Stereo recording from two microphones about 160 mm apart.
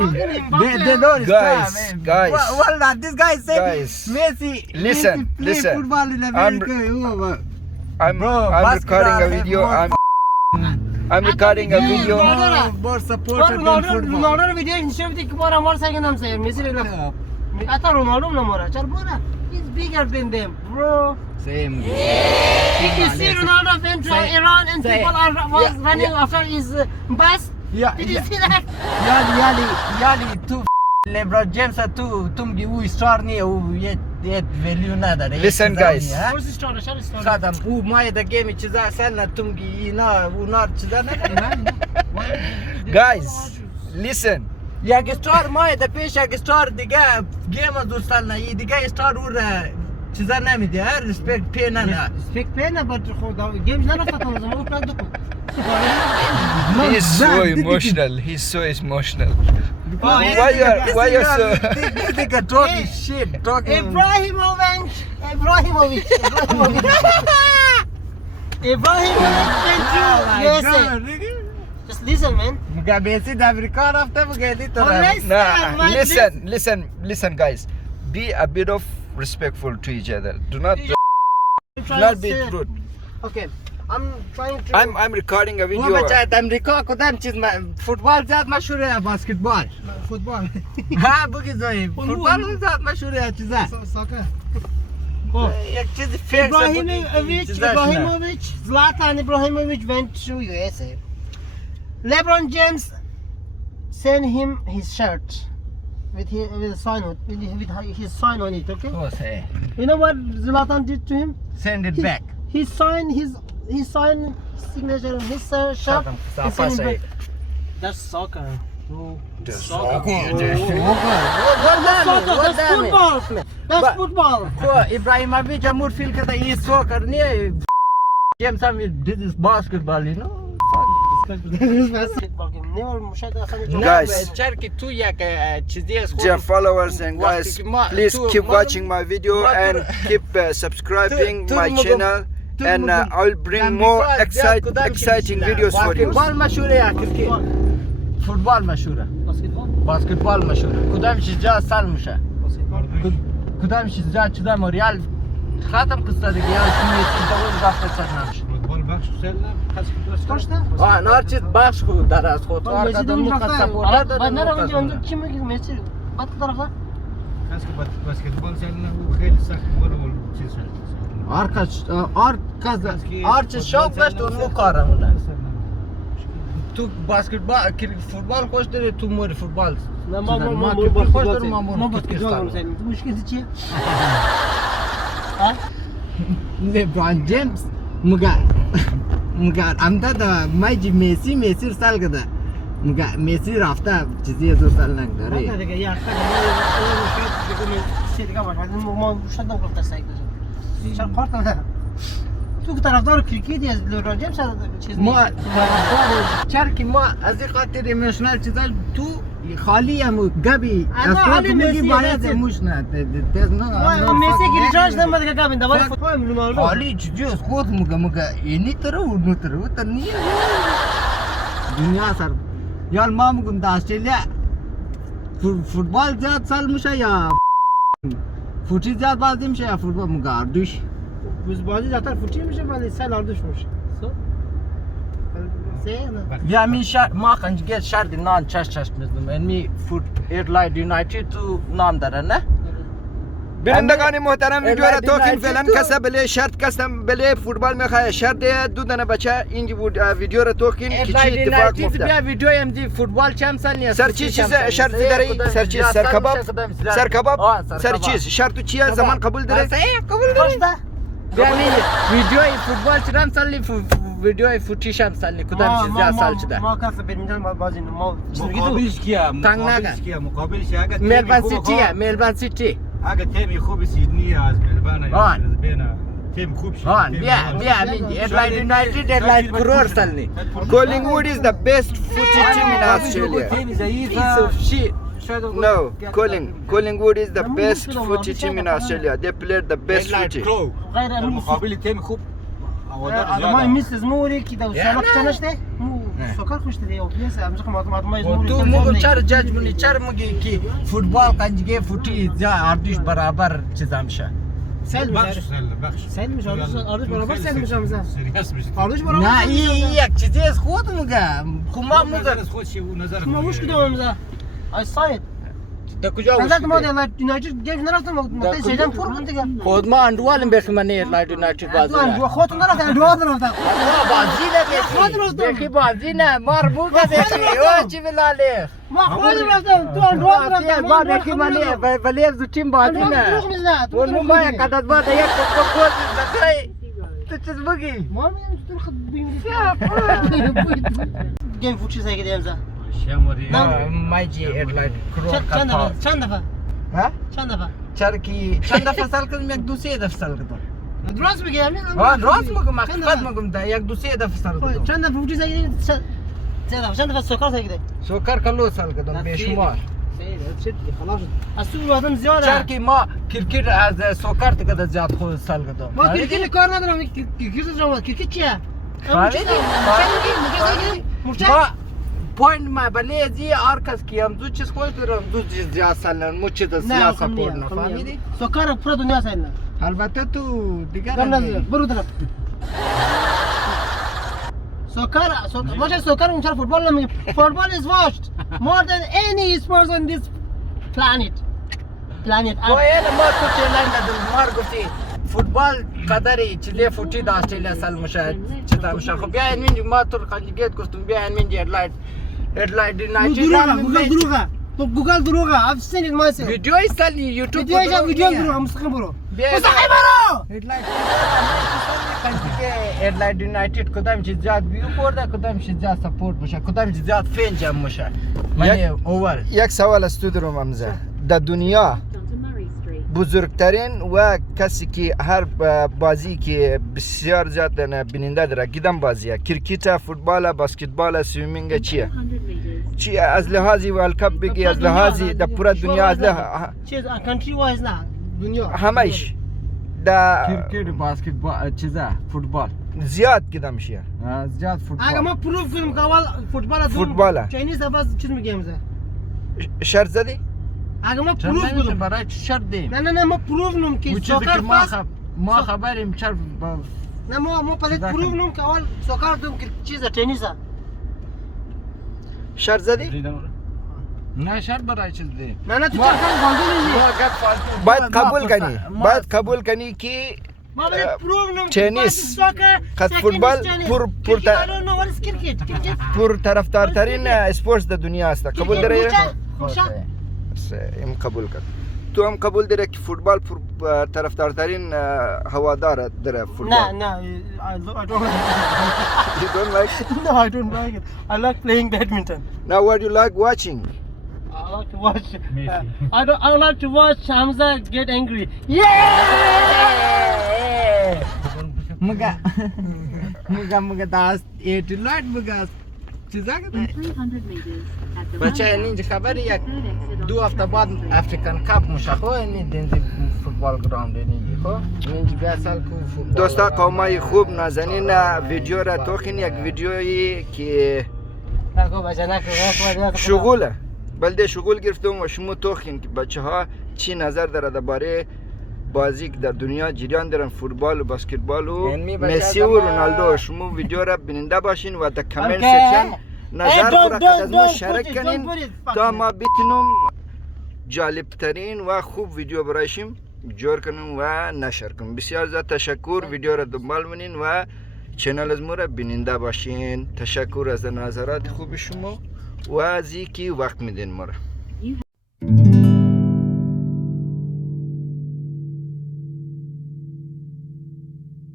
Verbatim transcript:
They don't guys, stop, guys. Well, this guy said guys. Messi. Listen, Messi listen. Football in America. I'm, I'm, Bro, I'm recording a video. I'm, I'm recording a video. More supporter than football. Ronaldo video instead of Kumara motorcycle naam say Messi naam. I thought Ronaldo naam mora. Chal bora. He's bigger than them, bro. Same. Yeah. Did you see Ronaldo went to Iran and say, people are was yeah, running yeah. after his uh, bus? Yeah. Did yeah. you see that? Yali yali yali tu LeBron James tu tum di u star ni u yet yet value nada. Listen guys. What's the star? Shall star? Sadam u mai the game chiza sana tum gi na u nar chiza na. Guys, listen. Ya star mai the pesha star diga game dostal na yi diga star ur chiza na mi dia respect pay na na. Respect pay na but khoda games na rafatam zamu plan doko. He's so emotional. He's so emotional. Oh, why you are why you so like a talking shit talking Ibrahimovic Ibrahimovic Ibrahimovic Ibrahimovic yes just listen man Messi da record after forget nah listen listen listen guys be a bit of respectful to each other do not do not be rude okay I'm trying to I'm I'm recording a video. Oh, chat I'm record kodam cheez football ज़्यादा मशहूर है basketball. Football. हाँ बुकी जोई football ज़्यादा मशहूर है चीज़ा. Soccer. Oh, एक चीज़ fake. Ibrahimovic, Ibrahimovic, Zlatan Ibrahimovic went to U S A. LeBron James sent him his shirt with his with sign on with, with his sign on it. Okay. Oh, say. You know what Zlatan did to him? Send it he, back. He signed his. He signed signature on his uh, shirt. That's soccer. Oh, that's soccer. That's football. That's football. Ibrahimovic amur feel kata ye soccer ne. James Sam did this basketball, you know. Basketball game. Never guys, dear followers and guys, please keep watching my video and keep uh, subscribing my channel. And uh, I'll bring more excite, exciting videos for you. Football मशहूर है आखिर के. Football मशहूर है. Basketball. Basketball मशहूर है. खुदा में शिजा साल मुशा. खुदा में शिजा चुदा मोरियाल ख़त्म किस्सा दिया उसमें किताबों का फ़ैसला नाश. Football बाक्स सेलना खास किताब स्कोर हाँ नार्चित बाक्स को दराज़ को तो आका दम का सपोर्ट है. बंदर मुझे अंदर चिम्मे की मैच है. बात तरफ है. खास के बास्केटबॉल सेलना वो खेल सकते बोलो बोलो चीज़ है. Arka arka arka şok başta onu karamına. Tu basketbol, futbol koştur, tu mor futbol. Mama mama koştur, mama basketbol. Müşkil çiğ. Ha? LeBron James, muga, muga. Amda da Messi Messi Messi sal kada. Muga Messi rafta çiziye zor sal nagda. Re. Ne kadar ya? Şey de var. Mama şadan kurtar sayılır. شال قارت نه تو که طرفدار کریکت از لبران جیمز چیز ما طرفدار چرکی ما از این خاطر ایموشنال چیزا تو خالی هم گبی از تو میگی باید ایموشنال تز نه ما میسی که ریچارج نمیده که گبی دوباره فوتبال میلومال خالی چیزی از خود مگه مگه اینی تره و نو تره و تنیه دنیا سر یال ما مگم دا استرالیا فوتبال زیاد سال میشه یا فوتی زیاد بازی میشه یا فوتبال مگه اردوش biz bازی زیادتر فوتی میشه ولی سال اردوش میشه یا می شرط ما کنجگه شرط نان چش چش میزنم یعنی فوت ایرلاین یونایتد تو نام داره نه بندگان محترم ویدیو را توکین فعلا کسا بله شرط کسم بله فوتبال میخواه شرط دو دانه بچه این ویدیو را توکین که چی اتفاق مفته بیا ویدیو ام دی فوتبال چند سال نیست سر چی چیز شرط داره سر چیز سر کباب سر کباب سر چیز شرط چیه زمان قبول داره قبول داره یعنی ویدیو فوتبال چند سال ویدیو فوتی شام سال کدام چیز زیاد سال شده ما کاسه بدمیدن بازی نمو مقابلش کیا مقابلش کیا مقابلش اگر ملبورن سیتی ملبورن سیتی اگه تیم خوب سیدنی از ملبورن از بین تیم خوب شد بیا بیا ایرلاین یونایتد ایرلاین کرور سالنی Collingwood is the best footy team in Australia piece of shit no Colling Collingwood is the best footy team in Australia they played the best footy غير المقابل تيم خوب آدمای مثل از موری که دو سالک چنشته مو سوکر خوشته دی او پیس امروز که آدمای از موری تو مو چر جج منی چر مگی کی فوتبال قنجگه فوتی جا اردیش برابر چیزام شه سال بخش سال بخش سال میشه اردیش برابر سال میشه مثلا اردیش برابر نه یک چیزی از خود میگم خما نظر از خود چی نظر ما مش کدام مثلا ای سایت تا کجا وش؟ نظر ماده لایت یونایتد گیم نرفته مت سیدم فور دیگه خود ما اندوالم بخمنه لایت یونایتد بازی اندوال خودت نرفته اندوال نرفته بازی نه خود نرفته بخی بازی نه مربوط بخی او چی بلاله ما خود نرفتم تو اندوال نرفته ما بخمنه ولی از تیم بازی نه تو ما یک عدد بعد یک گل دقیق تو چیز بگی ما میگم تو خود ببینی گیم فوت چیزایی که دیمزا شماری ماجی ایرلاین کرو چند دفعه چند دفعه ها چند دفعه چرکی چند دفعه سال کردم یک دو سه دفعه سال کردم درست میگی همین ها درست میگم حقیقت میگم تا یک دو سه دفعه سال کردم چند دفعه فوتی زدی چند دفعه چند دفعه سوکر زدی سوکر کلو سال کردم بیشمار خلاص از تو آدم زیاده چرکی ما کرکت از سوکر تکه زیاد خود سال کردم ما کرکت کار ندارم کرکت جواب کرکت چیه ما پوینت ما بله زی آرکاس کیم دو چیز خود دارم دو چیز زیاد سالن موچه دست زیاد سپورت نفهمیدی؟ سوکر پورا دنیا سالن البته تو دیگر نه برو طرف سوکر سوکر باشه سوکر اونجا فوتبال نمیگه فوتبال is watched more than any sports on this planet planet تو اینا ما تو چنین ندارم مار گفتی فوتبال قدری چیزی فوتی داشتیله سال مشاهد چیزا مشاهد خب بیاین منجی ما تو خانجیت گفتم بیاین منجی ایرلاین ایرلاین نایچی دروغه گوگل دروغه تو گوگل دروغه I've seen it myself ویدیو ایستالی یوتیوب ویدیو ایجا ویدیو دروغه مستقیم برو مستقیم برو ایرلاین ایرلاین یونایتد کدام چیز زیاد ویو برده کدام چیز زیاد سپورت میشه کدام چیز زیاد فین جمع میشه یعنی اوور یک سوال است تو دروم امزه در دنیا بزرگترین و کسی که هر بازی که بسیار زیاد بیننده داره کدام بازیه کرکت فوتبال بسکتبال سویمینگ چیه چیه از لحاظی ورلد کپ بگی از لحاظی در پورا دنیا از لحاظ چیز کانتری وایز نه دنیا همش در کرکت بسکتبال چیزا فوتبال زیاد کدام میشه زیاد فوتبال اگه ما پروف کنیم که اول فوتبال فوتبال چینیز باز چیز میگیم زه شرط زدی اگه ما پروف کنیم برای شرط دیم نه نه نه ما پروف نم که سوکر فاست ما خبریم چرا نه ما ما پلیت پروف نم که اول سوکر دوم که چیزا تنیسه شرط زدی نه شرط برای چیز دی نه نه تو چرا گاندونی باید قبول کنی باید قبول کنی که ما پلیت پروف نم تنیس خط فوتبال پر پر پر طرفدارترین اسپورت در دنیا است قبول داری ام قبول کرد تو هم قبول داره که فوتبال پر طرفدارترین هوادار داره فوتبال نه نه I don't like it you don't like it no I don't like it I like playing badminton now what do you like watching I like to watch uh, I don't I like to watch Hamza get angry yeah muga muga muga das eight lot muga چیزا که بچه اینجا خبری یک دو هفته بعد افریکن کپ مشخو اینی دنزی فوتبال گراوند اینی خو اینجا بیا سال کو دوستا قومای خوب نازنین ویدیو را توخین یک ویدیویی که شغوله بلده شغول گرفتم و شما توخین که بچه ها چی نظر داره درباره بازی که در دنیا جریان دارن فوتبال و بسکتبال و مسی و رونالدو شما ویدیو را بیننده باشین و در کامنت سکشن نظر خورا از ما شرک کنین تا ما بتونیم جالب ترین و خوب ویدیو برایشیم جور کنیم و نشر کنیم بسیار زیاد تشکر ویدیو را دنبال منین و چینل از ما را بیننده باشین تشکر از نظرات خوب شما و از اینکه وقت میدین ما را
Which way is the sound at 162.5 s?
75° right (ahead or behind).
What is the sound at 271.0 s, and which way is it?
Speech, 65° right (ahead or behind).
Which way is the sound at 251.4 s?
90° right.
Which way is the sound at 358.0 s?
75° right (ahead or behind).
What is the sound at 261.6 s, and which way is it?
Speech, centre (ahead or behind).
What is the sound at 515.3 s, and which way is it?
Speech, 55° right (ahead or behind).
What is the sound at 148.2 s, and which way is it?
A man's voice, 10° left (ahead or behind).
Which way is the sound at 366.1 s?
Centre (ahead or behind).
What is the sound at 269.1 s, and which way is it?
Speech, 90° right.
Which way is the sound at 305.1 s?
45° left (ahead or behind).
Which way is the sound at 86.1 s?
55° right (ahead or behind).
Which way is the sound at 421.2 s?
25° right (ahead or behind).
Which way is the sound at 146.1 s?
90° right.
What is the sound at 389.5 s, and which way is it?
Speech, 30° left (ahead or behind).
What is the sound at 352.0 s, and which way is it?
Speech, 5° right (ahead or behind).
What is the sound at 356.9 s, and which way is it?
Speech, 40° left (ahead or behind).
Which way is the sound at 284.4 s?
90° right.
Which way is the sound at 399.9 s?
Centre (ahead or behind).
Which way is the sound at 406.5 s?
70° right (ahead or behind).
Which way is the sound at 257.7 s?
Centre (ahead or behind).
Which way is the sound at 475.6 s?
90° left.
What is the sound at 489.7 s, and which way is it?
Speech, 25° left (ahead or behind).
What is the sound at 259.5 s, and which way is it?
Speech, 65° right (ahead or behind).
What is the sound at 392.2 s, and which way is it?
Speech, 35° left (ahead or behind).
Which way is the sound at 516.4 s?
5° left (ahead or behind).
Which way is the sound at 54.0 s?
10° left (ahead or behind).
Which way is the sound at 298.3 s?
75° right (ahead or behind).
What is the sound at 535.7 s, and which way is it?
Speech, 30° left (ahead or behind).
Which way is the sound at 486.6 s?
10° left (ahead or behind).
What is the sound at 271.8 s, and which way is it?
Speech, 85° right.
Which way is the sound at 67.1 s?
30° right (ahead or behind).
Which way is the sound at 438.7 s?
10° right (ahead or behind).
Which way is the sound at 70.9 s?
50° right (ahead or behind).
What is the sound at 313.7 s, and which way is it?
Speech, 55° left (ahead or behind).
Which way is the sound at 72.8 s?
60° right (ahead or behind).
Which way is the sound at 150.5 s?
5° left (ahead or behind).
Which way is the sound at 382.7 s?
Centre (ahead or behind).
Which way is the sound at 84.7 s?
40° left (ahead or behind).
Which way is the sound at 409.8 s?
25° left (ahead or behind).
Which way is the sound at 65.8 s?
40° left (ahead or behind).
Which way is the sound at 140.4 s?
15° left (ahead or behind).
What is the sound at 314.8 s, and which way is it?
Speech, 30° left (ahead or behind).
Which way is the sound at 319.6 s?
90° right.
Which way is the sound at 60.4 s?
Centre (ahead or behind).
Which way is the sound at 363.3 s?
Centre (ahead or behind).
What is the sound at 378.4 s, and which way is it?
A man's voice, 30° left (ahead or behind).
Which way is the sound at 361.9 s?
60° left (ahead or behind).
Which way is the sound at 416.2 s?
Centre (ahead or behind).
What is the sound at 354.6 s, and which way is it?
Speech, 70° left (ahead or behind).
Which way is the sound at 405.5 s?
10° left (ahead or behind).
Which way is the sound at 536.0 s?
10° left (ahead or behind).